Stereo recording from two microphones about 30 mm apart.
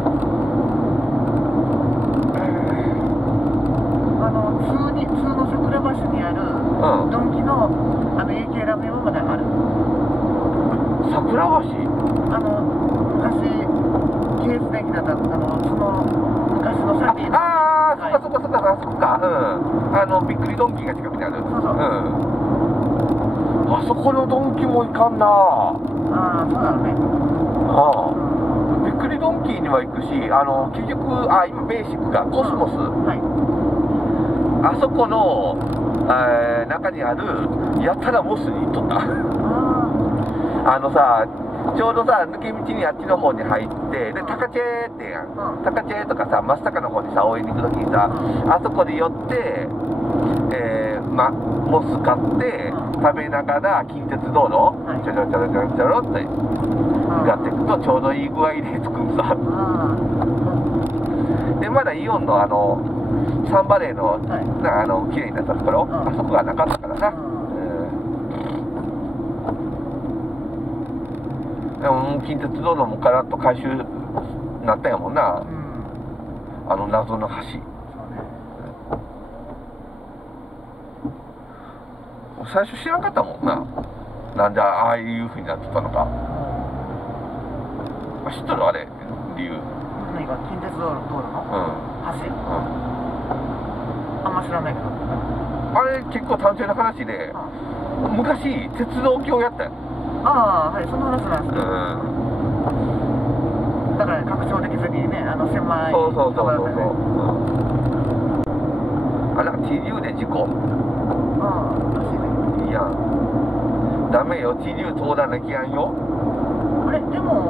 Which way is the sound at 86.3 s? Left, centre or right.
Centre.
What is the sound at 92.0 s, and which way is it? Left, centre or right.
Speech, right.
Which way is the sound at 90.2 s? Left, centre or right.
Right.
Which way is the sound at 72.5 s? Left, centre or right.
Centre.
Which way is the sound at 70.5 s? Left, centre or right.
Left.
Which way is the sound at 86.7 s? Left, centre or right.
Centre.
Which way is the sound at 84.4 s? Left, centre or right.
Centre.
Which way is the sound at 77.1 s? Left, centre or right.
Centre.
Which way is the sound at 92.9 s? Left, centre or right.
Right.